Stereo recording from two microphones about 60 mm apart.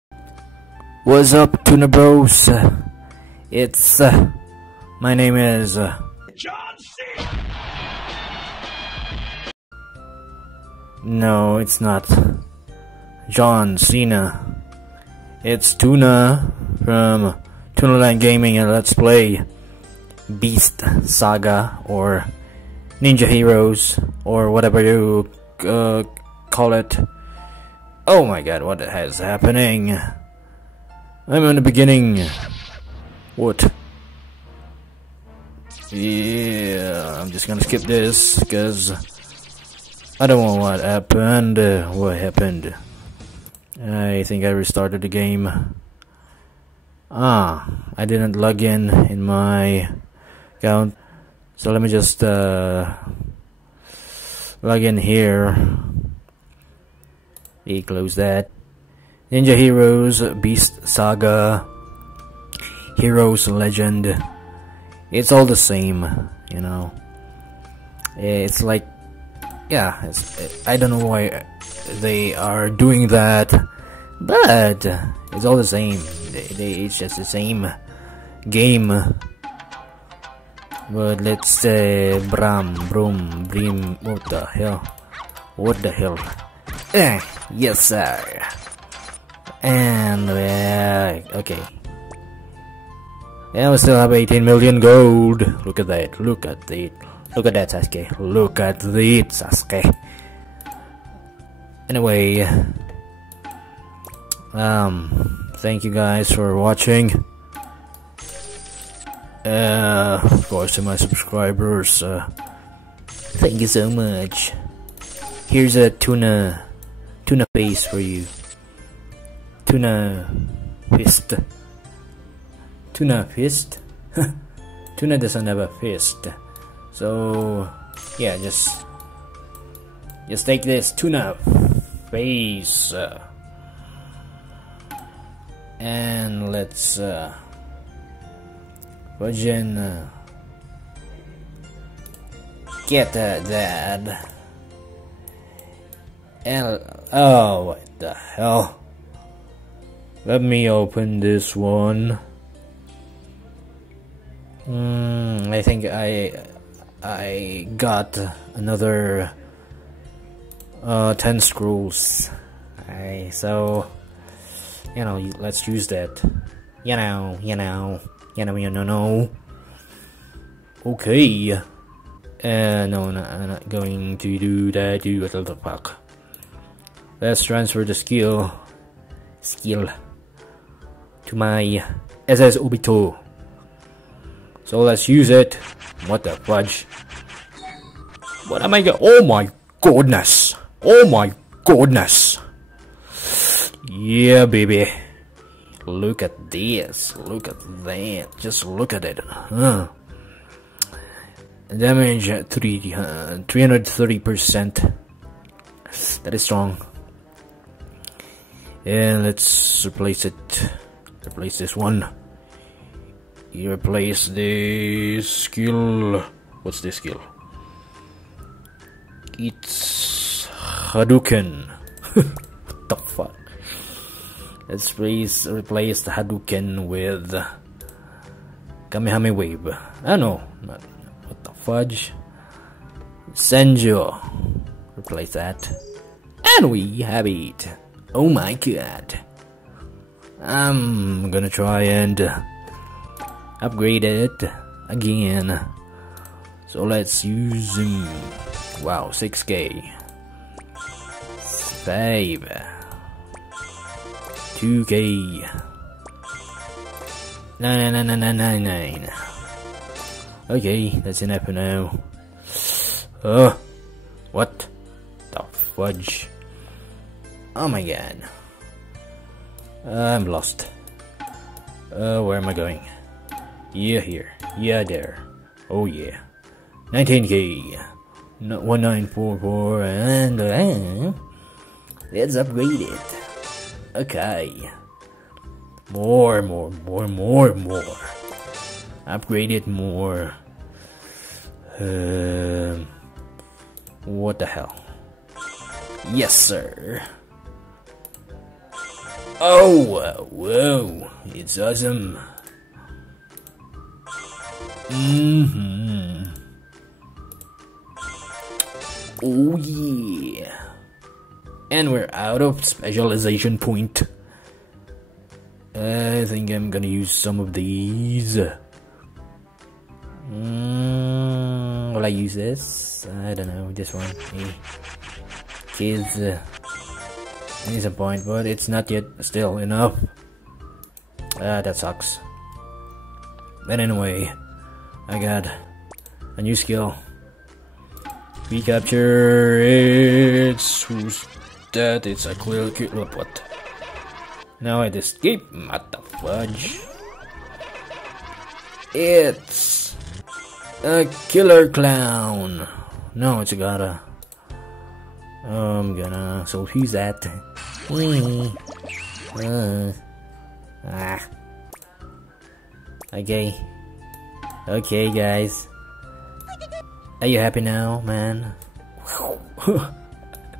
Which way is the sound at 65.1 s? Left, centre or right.
Right.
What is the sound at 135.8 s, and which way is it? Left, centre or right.
Speech, right.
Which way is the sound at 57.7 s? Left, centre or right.
Right.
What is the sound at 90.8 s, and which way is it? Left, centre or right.
Speech, right.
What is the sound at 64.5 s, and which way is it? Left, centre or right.
Music, right.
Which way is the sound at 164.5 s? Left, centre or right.
Right.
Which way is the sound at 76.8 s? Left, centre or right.
Right.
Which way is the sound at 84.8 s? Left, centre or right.
Centre.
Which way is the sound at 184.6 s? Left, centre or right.
Right.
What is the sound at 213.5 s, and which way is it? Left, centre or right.
Speech, right.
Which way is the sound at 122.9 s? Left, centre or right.
Right.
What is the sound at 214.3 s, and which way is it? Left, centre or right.
Mantra, centre.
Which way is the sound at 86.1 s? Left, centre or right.
Centre.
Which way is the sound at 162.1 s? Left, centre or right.
Right.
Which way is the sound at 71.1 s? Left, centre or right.
Right.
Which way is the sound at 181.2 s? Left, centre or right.
Right.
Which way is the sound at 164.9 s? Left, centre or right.
Right.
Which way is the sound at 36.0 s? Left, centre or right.
Right.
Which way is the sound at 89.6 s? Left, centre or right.
Right.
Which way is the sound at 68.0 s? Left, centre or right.
Right.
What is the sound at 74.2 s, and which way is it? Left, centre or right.
Speech, right.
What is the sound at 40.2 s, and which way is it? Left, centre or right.
Speech, right.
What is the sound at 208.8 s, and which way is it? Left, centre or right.
Speech, right.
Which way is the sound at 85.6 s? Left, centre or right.
Centre.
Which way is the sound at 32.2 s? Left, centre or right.
Centre.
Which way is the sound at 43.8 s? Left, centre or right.
Right.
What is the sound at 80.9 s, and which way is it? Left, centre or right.
Speech, right.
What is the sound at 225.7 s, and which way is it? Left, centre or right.
Speech, right.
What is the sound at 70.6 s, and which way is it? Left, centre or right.
Speech, right.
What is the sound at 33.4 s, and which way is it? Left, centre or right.
Speech, right.